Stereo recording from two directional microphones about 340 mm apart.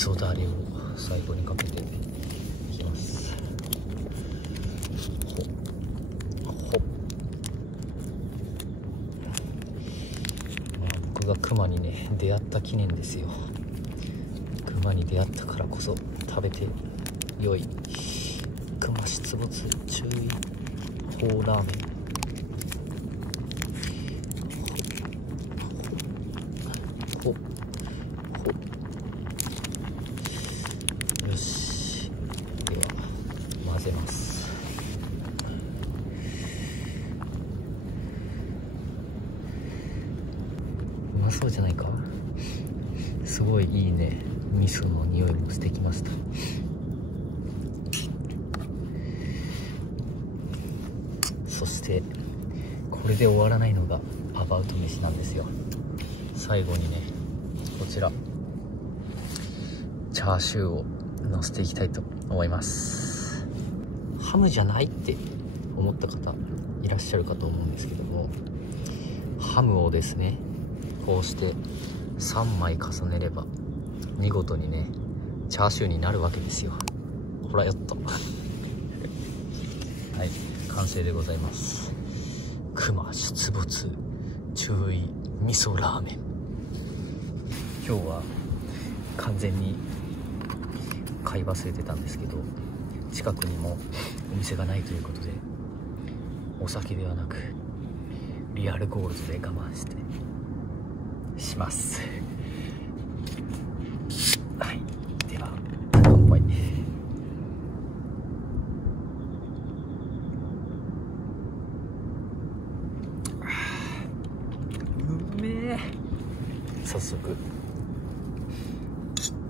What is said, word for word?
ソダレを最後にかけていきます。ほほ、まあ、僕がクマにね出会った記念ですよ。クマに出会ったからこそ食べて良いクマ出没注意報ラーメン。ほほよし、では混ぜます。うまそうじゃないか。すごいいいね。味噌の匂いもしてきました。そしてこれで終わらないのがアバウト飯なんですよ。最後にね、こちらチャーシューをのせていきたいと思います。ハムじゃないって思った方いらっしゃるかと思うんですけども、ハムをですねこうしてさんまい重ねれば見事にねチャーシューになるわけですよ。ほらよっとはい、完成でございます。クマ出没注意味噌ラーメン。今日は完全に買い忘れてたんですけど、近くにもお店がないということで、お酒ではなくリアルゴールドで我慢してします。はい、では乾杯。うめえ。早速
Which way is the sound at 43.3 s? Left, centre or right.
Left.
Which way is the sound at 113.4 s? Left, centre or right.
Centre.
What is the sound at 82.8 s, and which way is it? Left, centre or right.
Speech, centre.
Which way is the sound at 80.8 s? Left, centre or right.
Centre.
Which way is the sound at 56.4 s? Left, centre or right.
Centre.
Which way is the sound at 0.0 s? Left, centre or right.
Centre.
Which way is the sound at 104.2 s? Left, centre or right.
Centre.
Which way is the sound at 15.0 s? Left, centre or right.
Centre.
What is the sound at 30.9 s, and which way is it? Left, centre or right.
Vehicle, centre.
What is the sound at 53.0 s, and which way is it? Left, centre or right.
Speech, left.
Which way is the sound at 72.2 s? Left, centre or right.
Centre.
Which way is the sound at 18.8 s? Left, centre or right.
Left.